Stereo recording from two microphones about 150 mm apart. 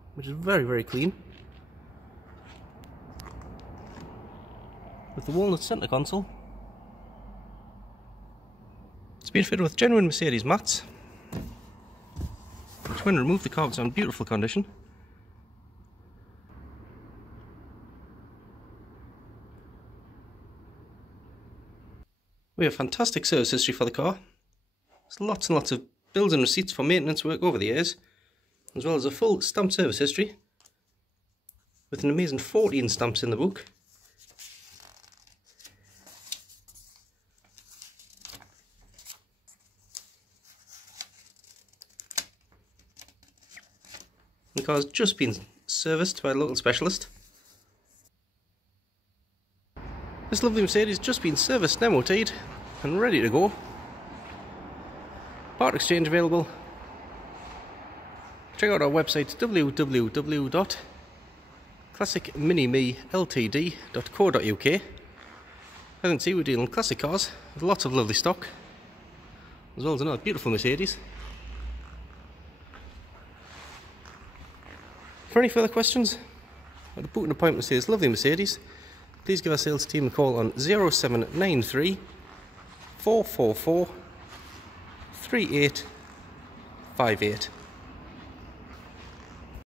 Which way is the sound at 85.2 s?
15° right (ahead or behind).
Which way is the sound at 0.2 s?
25° right (ahead or behind).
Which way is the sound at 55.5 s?
10° right (ahead or behind).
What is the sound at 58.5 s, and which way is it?
Speech, 5° right (ahead or behind).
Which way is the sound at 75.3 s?
10° right (ahead or behind).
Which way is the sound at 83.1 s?
15° right (ahead or behind).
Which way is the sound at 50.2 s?
5° right (ahead or behind).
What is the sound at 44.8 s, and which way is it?
Speech, 5° right (ahead or behind).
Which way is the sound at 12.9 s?
5° left (ahead or behind).